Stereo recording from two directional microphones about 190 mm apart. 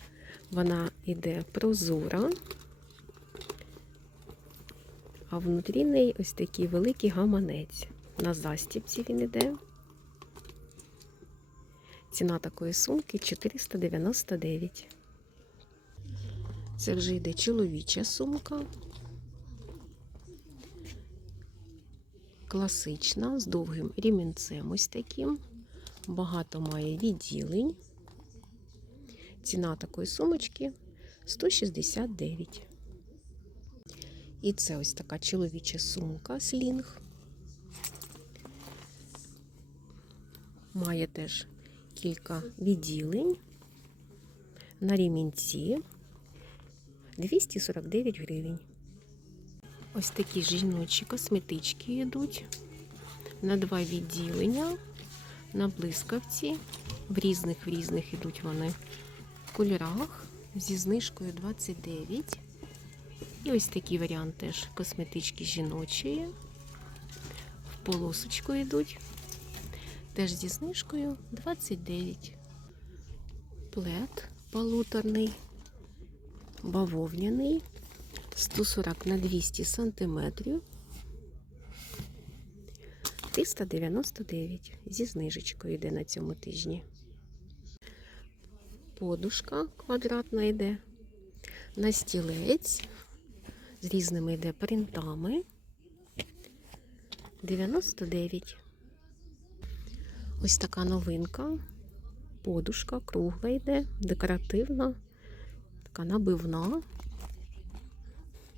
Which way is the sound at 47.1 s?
10° right (ahead or behind).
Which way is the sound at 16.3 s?
30° right (ahead or behind).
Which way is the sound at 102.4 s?
15° right (ahead or behind).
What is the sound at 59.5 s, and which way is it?
Speech, 5° right (ahead or behind).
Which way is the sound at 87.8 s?
15° right (ahead or behind).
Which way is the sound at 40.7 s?
20° right (ahead or behind).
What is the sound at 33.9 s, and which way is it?
Speech, 20° right (ahead or behind).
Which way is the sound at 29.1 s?
20° right (ahead or behind).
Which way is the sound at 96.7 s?
30° right (ahead or behind).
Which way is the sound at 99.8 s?
15° right (ahead or behind).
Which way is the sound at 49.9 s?
10° right (ahead or behind).